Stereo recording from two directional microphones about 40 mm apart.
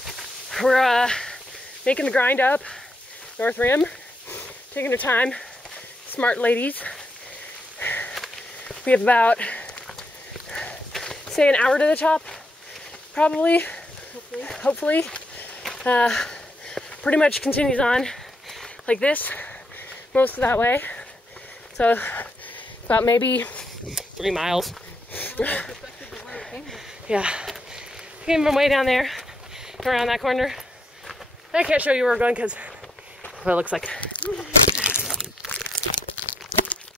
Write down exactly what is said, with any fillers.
We're uh, making the grind up North Rim, taking our time, smart ladies. We have about, say, an hour to the top, probably, hopefully. Hopefully. Uh, pretty much continues on like this, most of that way. So about maybe three miles. Yeah. Came from way down there, around that corner. I can't show you where we're going because what it looks like.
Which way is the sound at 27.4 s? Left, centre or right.
Centre.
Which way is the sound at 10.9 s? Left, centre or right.
Centre.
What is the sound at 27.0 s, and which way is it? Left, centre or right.
Speech, right.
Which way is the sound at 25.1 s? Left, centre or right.
Left.